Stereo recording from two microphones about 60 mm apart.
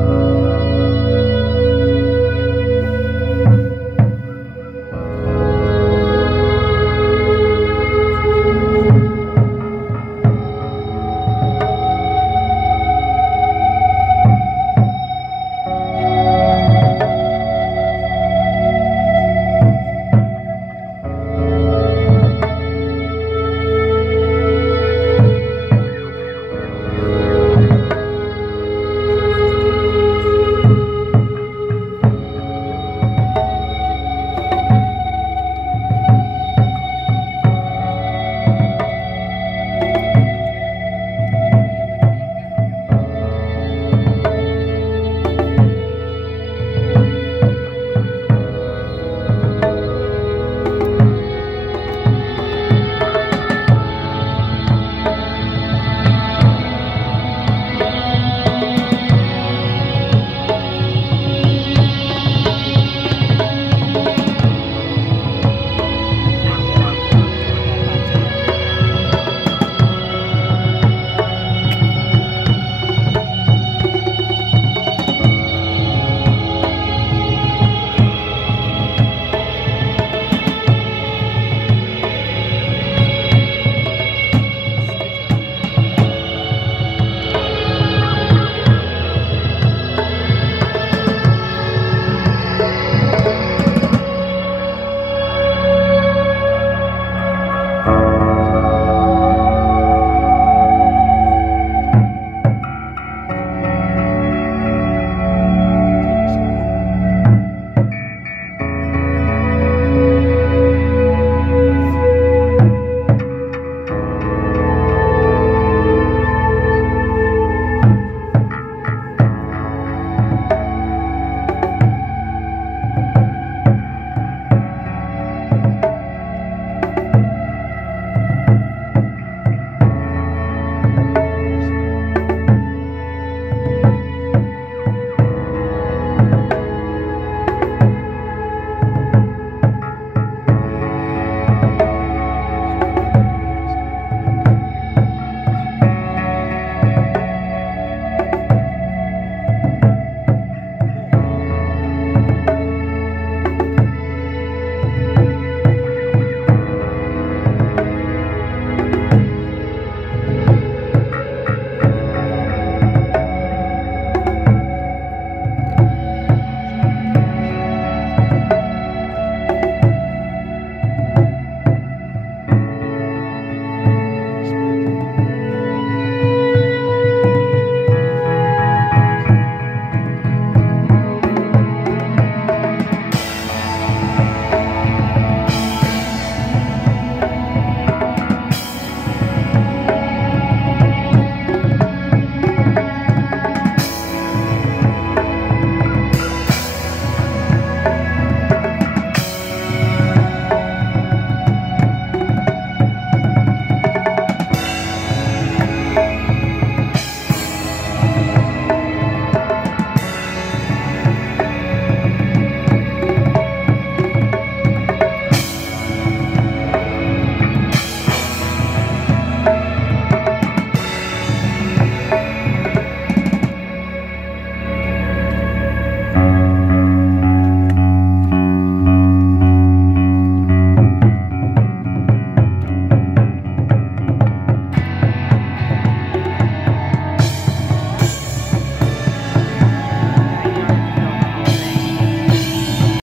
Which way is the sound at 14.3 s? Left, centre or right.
Centre.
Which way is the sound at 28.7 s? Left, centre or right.
Right.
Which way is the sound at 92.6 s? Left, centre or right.
Right.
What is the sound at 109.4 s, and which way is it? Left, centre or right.
Music, left.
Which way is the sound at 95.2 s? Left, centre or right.
Right.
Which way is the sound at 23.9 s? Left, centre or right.
Right.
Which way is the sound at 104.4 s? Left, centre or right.
Left.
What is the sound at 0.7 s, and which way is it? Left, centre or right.
Music, right.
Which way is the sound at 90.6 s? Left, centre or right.
Right.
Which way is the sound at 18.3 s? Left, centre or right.
Right.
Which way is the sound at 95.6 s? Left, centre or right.
Right.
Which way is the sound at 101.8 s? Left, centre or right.
Left.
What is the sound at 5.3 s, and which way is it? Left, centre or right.
Music, right.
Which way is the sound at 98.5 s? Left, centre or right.
Centre.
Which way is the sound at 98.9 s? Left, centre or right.
Left.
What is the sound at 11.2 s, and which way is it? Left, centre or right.
Music, right.